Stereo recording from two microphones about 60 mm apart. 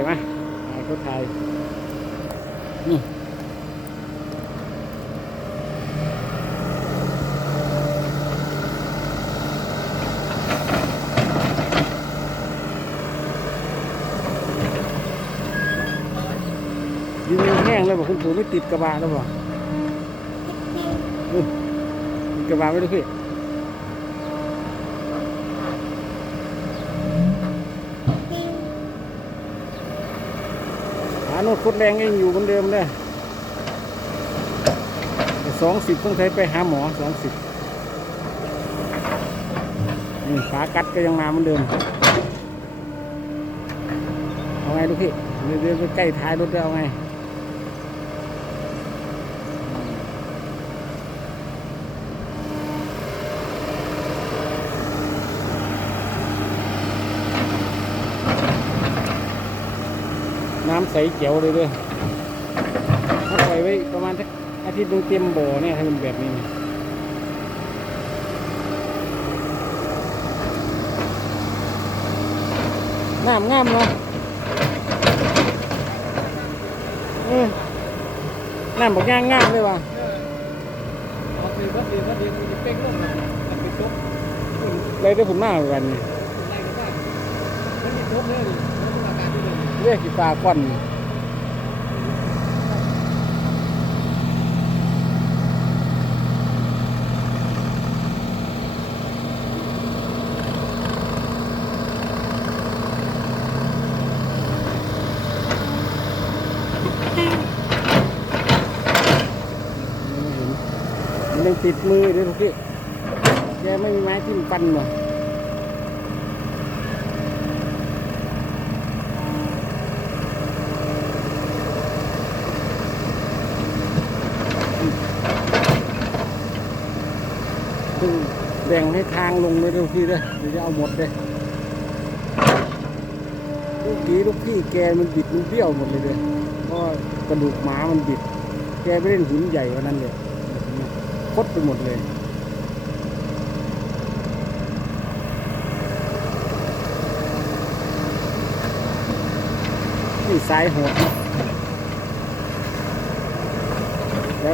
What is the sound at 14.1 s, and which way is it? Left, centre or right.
Vehicle, left.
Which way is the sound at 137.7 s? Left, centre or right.
Left.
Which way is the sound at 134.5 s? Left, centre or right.
Left.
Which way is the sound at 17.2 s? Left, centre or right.
Left.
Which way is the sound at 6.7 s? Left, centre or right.
Left.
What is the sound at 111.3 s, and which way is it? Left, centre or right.
Speech, left.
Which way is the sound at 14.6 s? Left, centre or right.
Left.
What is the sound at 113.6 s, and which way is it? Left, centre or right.
Speech, left.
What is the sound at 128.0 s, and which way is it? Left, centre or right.
Vehicle, left.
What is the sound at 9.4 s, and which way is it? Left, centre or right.
Vehicle, left.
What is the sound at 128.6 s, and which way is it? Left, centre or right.
Speech, left.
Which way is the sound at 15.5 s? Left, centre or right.
Left.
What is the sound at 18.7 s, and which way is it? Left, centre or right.
Speech, left.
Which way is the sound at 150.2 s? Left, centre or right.
Left.